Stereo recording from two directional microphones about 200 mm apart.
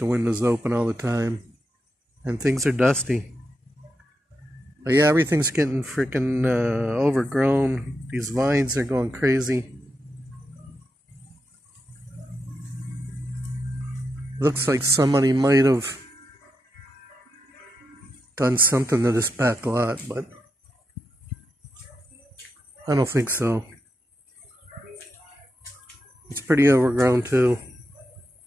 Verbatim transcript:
The window's open all the time. And things are dusty. But yeah, everything's getting freaking uh, overgrown. These vines are going crazy. Looks like somebody might have done something to this back lot, but I don't think so. It's pretty overgrown too.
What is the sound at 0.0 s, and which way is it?
Speech, 10° right (ahead or behind).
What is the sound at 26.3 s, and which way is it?
Speech, 10° right (ahead or behind).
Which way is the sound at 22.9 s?
15° right (ahead or behind).